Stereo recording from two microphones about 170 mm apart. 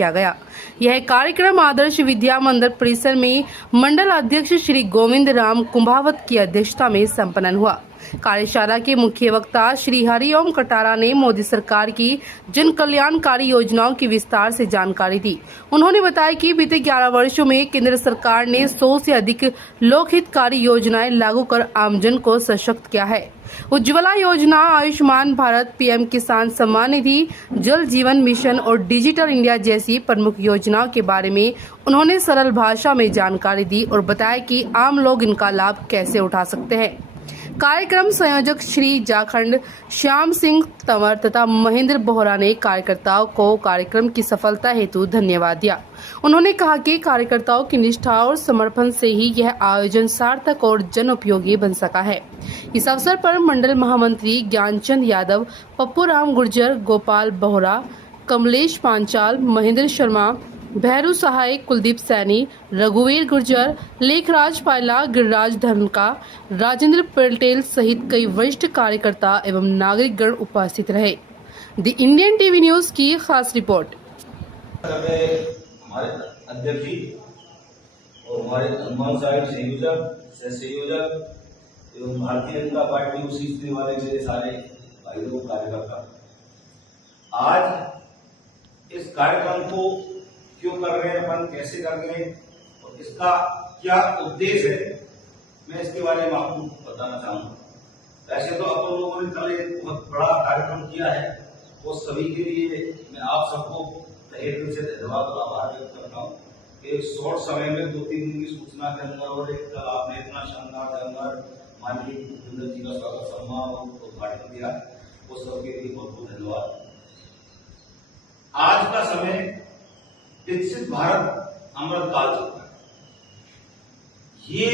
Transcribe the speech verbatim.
किया गया। यह कार्यक्रम आदर्श विद्या मंदिर परिसर में मंडल अध्यक्ष श्री गोविंद राम कुंभावत की अध्यक्षता में संपन्न हुआ। कार्यशाला के मुख्य वक्ता श्री हरिओम कटारा ने मोदी सरकार की जन कल्याणकारी योजनाओं की विस्तार से जानकारी दी। उन्होंने बताया कि बीते ग्यारह वर्षों में केंद्र सरकार ने सौ से अधिक लोकहितकारी योजनाएं लागू कर आमजन को सशक्त किया है। उज्ज्वला योजना, आयुष्मान भारत, पीएम किसान सम्मान निधि, जल जीवन मिशन और डिजिटल इंडिया जैसी प्रमुख योजनाओं के बारे में उन्होंने सरल भाषा में जानकारी दी और बताया कि आम लोग इनका लाभ कैसे उठा सकते हैं। कार्यक्रम संयोजक श्री जाखंड श्याम सिंह तंवर तथा महेंद्र बोहरा ने कार्यकर्ताओं को कार्यक्रम की सफलता हेतु धन्यवाद दिया। उन्होंने कहा कि कार्यकर्ताओं की निष्ठा और समर्पण से ही यह आयोजन सार्थक और जन उपयोगी बन सका है। इस अवसर पर मंडल महामंत्री ज्ञानचंद यादव, पप्पू राम गुर्जर, गोपाल बोहरा, कमलेश पांचाल, महेंद्र शर्मा, भैरू सहाय, कुलदीप सैनी, रघुवीर गुर्जर, लेखराज पायला, गिरिराज धनका, राजेंद्र पटेल सहित कई वरिष्ठ कार्यकर्ता एवं नागरिक गण उपस्थित रहे। द इंडियन टीवी न्यूज की खास रिपोर्ट। हमारे अध्यक्ष जी और हमारे हनुमान साहिब संयोजक, सह संयोजक एवं भारतीय जनता पार्टी को सीखने वाले मेरे सारे भाई लोग कार्यकर्ता, आज इस कार्यक्रम को क्यों कर रहे हैं, अपन कैसे कर रहे हैं और इसका क्या उद्देश्य है, मैं इसके बारे में आपको बताना चाहूंगा। वैसे तो अपन लोगों ने कल एक बहुत बड़ा कार्यक्रम किया है, वो सभी के लिए मैं आप सबको तहे दिल से धन्यवाद और आभार व्यक्त करता हूँ। एक शॉर्ट समय में दो तीन दिन की सूचना के अंदर और एक आपने इतना शानदार अंदर माननीय भूपेंद्र जी का स्वागत सम्मान और उद्घाटन किया, वो सबके लिए बहुत बहुत धन्यवाद। आज का समय विकसित भारत अमृत काल चलता है। ये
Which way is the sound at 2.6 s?
15° right (ahead or behind).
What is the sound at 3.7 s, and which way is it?
A woman's voice, centre (ahead or behind).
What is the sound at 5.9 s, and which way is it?
A woman's voice, 15° right (ahead or behind).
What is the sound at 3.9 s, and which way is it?
A woman's voice, 15° right (ahead or behind).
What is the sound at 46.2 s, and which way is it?
Speech, 5° right (ahead or behind).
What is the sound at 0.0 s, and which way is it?
A woman's voice, 15° right (ahead or behind).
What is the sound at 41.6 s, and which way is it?
Speech, 20° right (ahead or behind).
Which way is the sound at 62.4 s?
25° right (ahead or behind).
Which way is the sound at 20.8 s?
15° right (ahead or behind).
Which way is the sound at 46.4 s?
15° right (ahead or behind).